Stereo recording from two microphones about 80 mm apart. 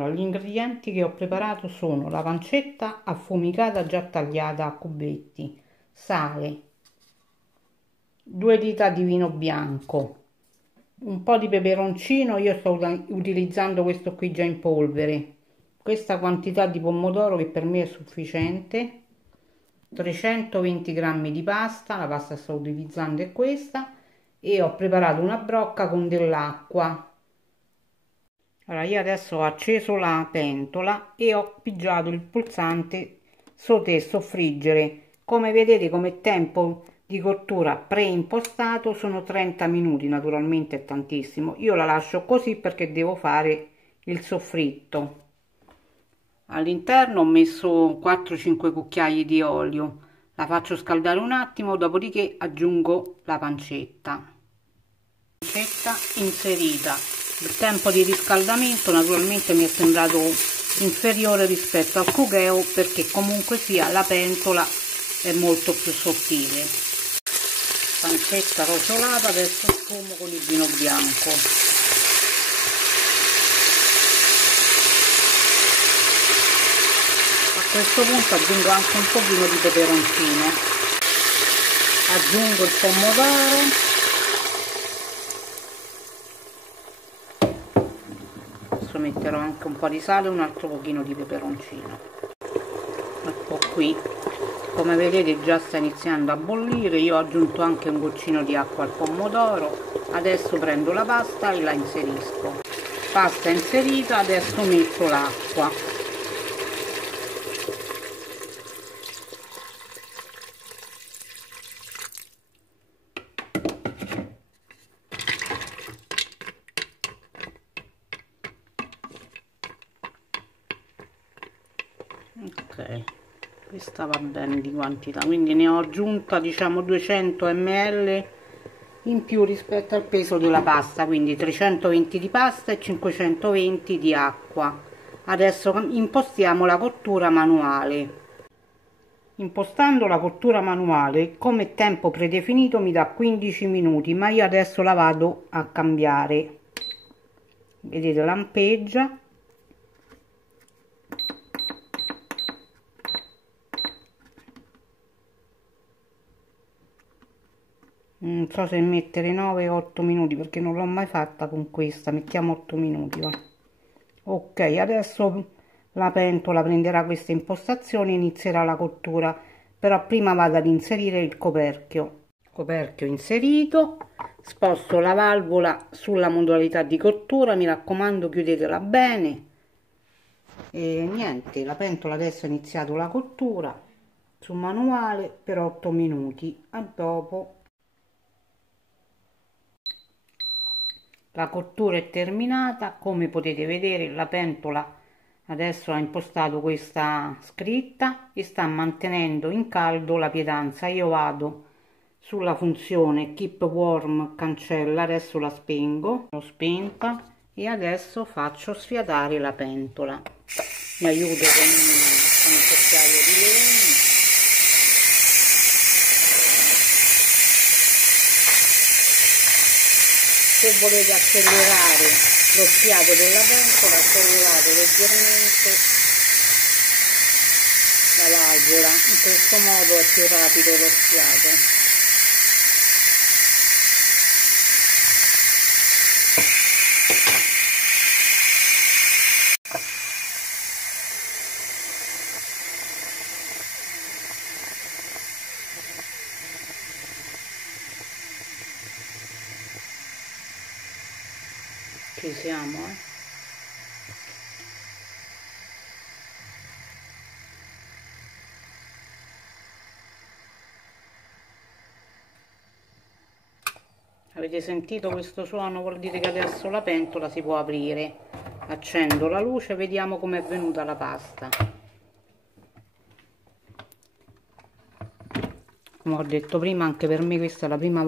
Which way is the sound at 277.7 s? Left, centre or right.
Left.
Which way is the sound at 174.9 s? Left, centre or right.
Centre.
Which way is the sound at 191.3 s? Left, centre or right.
Left.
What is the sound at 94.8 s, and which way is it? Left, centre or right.
Speech, centre.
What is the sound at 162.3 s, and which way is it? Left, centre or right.
Speech, left.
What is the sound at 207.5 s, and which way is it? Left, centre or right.
Speech, centre.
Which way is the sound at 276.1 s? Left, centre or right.
Centre.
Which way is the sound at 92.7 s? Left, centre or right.
Centre.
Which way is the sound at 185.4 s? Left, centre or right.
Left.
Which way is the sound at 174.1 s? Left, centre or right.
Centre.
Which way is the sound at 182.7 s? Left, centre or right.
Left.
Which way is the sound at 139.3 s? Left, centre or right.
Left.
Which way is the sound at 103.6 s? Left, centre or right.
Centre.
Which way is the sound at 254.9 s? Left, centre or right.
Centre.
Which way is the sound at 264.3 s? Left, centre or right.
Centre.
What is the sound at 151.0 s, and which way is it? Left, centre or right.
Cash register, right.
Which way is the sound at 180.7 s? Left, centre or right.
Left.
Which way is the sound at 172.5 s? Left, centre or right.
Centre.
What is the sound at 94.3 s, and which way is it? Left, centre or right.
Water, centre.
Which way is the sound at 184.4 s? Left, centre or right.
Left.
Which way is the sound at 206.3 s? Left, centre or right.
Centre.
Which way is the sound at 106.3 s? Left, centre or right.
Left.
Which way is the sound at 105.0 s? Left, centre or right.
Centre.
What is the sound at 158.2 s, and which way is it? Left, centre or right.
Speech, left.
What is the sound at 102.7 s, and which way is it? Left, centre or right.
Water, centre.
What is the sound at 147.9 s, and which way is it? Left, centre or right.
A woman's voice, left.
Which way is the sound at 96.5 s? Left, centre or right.
Centre.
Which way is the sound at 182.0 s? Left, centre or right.
Left.